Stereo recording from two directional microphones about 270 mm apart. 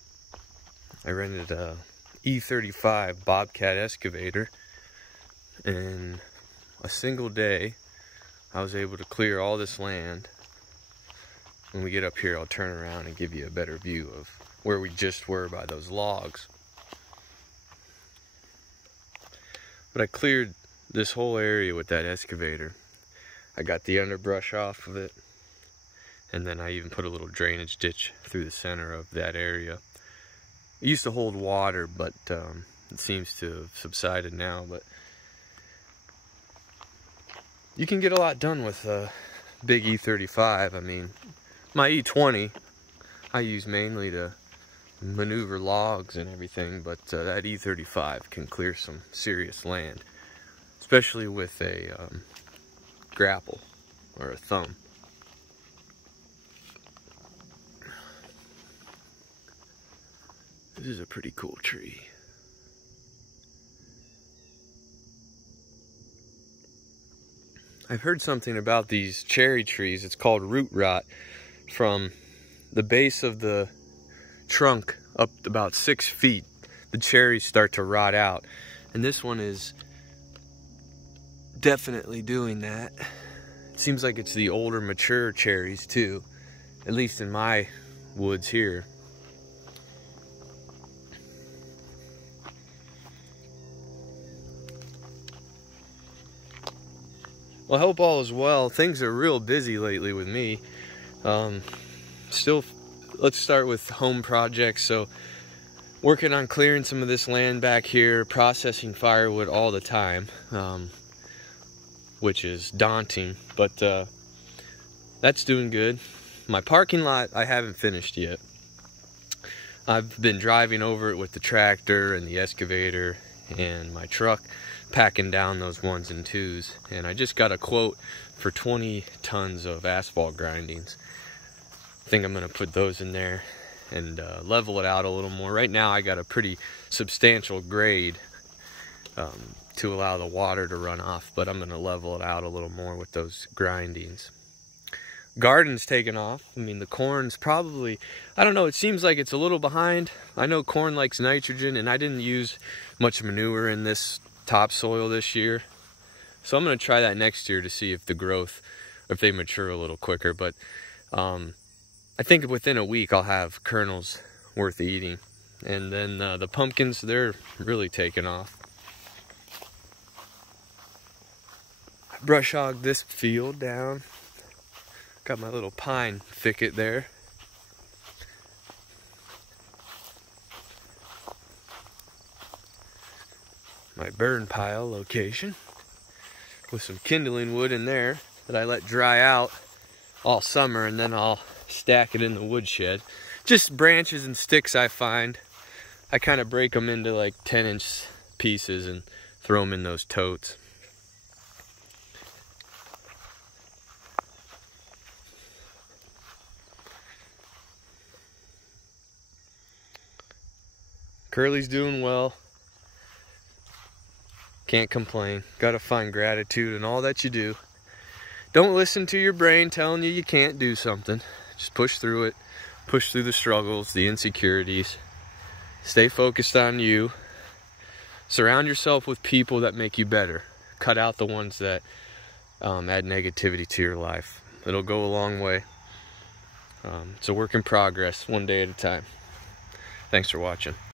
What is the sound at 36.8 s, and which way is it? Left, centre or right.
Walk, centre.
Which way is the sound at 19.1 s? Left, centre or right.
Centre.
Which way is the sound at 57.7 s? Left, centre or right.
Centre.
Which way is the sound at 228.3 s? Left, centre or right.
Centre.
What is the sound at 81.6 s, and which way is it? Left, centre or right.
Speech, centre.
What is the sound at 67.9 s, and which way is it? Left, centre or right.
Speech, centre.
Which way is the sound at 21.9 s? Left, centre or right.
Centre.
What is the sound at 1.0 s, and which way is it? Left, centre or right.
Speech, centre.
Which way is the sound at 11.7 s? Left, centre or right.
Centre.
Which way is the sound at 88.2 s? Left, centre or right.
Centre.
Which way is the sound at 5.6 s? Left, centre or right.
Centre.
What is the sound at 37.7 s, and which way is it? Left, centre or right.
Speech, centre.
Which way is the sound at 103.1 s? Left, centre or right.
Left.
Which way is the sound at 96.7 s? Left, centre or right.
Centre.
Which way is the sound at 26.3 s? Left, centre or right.
Centre.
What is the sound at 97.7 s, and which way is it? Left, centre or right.
Speech, centre.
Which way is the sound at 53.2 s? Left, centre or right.
Centre.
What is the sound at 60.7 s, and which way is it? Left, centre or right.
Speech, centre.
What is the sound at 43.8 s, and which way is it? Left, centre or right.
Speech, centre.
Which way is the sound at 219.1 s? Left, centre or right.
Centre.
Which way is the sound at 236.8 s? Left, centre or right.
Centre.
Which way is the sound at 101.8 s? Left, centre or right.
Centre.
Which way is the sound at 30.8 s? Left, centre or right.
Centre.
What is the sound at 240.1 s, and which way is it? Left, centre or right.
Speech, centre.